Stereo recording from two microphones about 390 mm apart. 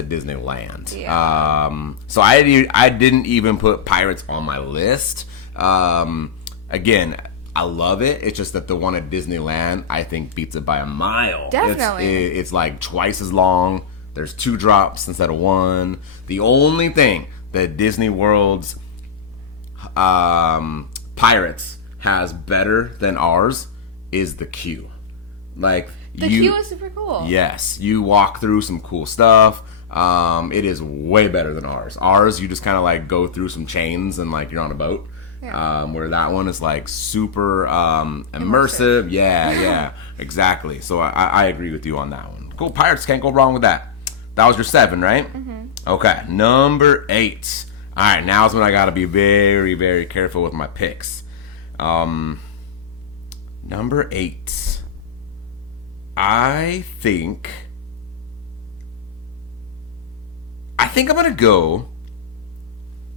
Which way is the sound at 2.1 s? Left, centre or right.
Left.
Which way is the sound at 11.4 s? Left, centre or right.
Right.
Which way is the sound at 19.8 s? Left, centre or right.
Left.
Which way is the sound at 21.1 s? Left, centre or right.
Left.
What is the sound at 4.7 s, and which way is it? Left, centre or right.
Speech, left.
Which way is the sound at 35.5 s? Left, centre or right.
Left.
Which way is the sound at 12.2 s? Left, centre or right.
Left.